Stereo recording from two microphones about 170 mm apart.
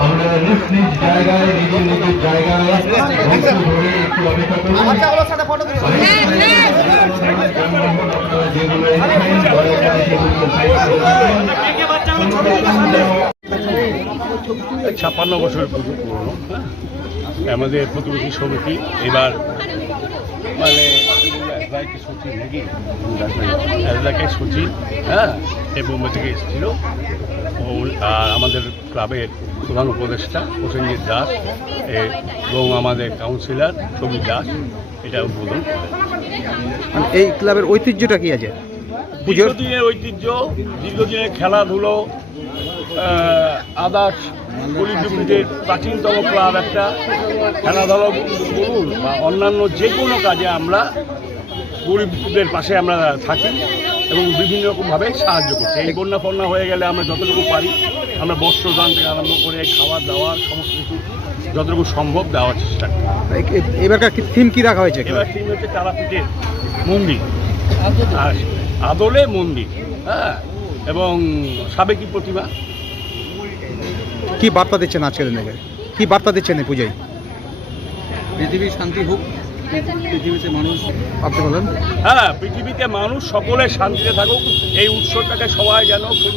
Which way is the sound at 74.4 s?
5° right (ahead or behind).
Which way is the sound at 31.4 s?
40° left (ahead or behind).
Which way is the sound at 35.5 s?
40° left (ahead or behind).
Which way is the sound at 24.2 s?
40° left (ahead or behind).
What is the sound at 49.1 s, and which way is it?
Speech, 5° right (ahead or behind).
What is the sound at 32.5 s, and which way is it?
Speech, 5° right (ahead or behind).